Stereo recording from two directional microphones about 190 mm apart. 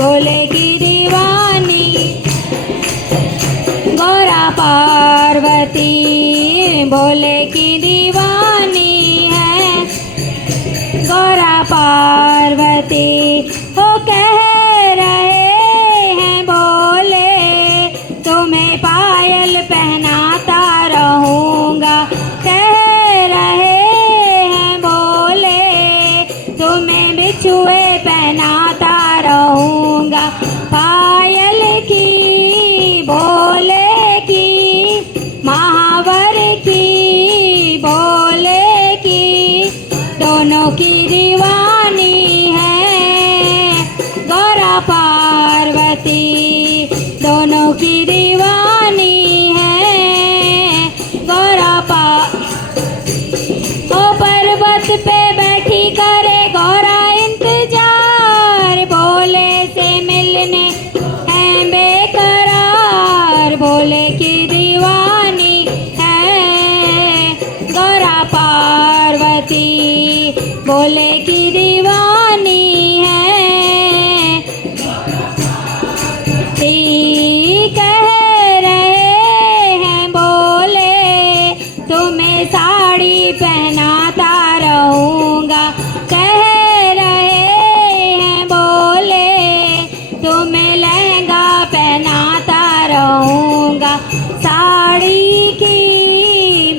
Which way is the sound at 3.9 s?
15° left (ahead or behind).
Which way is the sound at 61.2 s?
20° left (ahead or behind).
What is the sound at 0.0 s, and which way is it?
Music, 15° left (ahead or behind).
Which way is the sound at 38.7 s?
15° left (ahead or behind).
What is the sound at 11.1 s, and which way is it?
Music, 20° left (ahead or behind).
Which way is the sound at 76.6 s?
20° left (ahead or behind).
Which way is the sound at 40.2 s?
20° left (ahead or behind).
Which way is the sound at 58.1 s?
20° left (ahead or behind).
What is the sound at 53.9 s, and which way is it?
Music, 20° left (ahead or behind).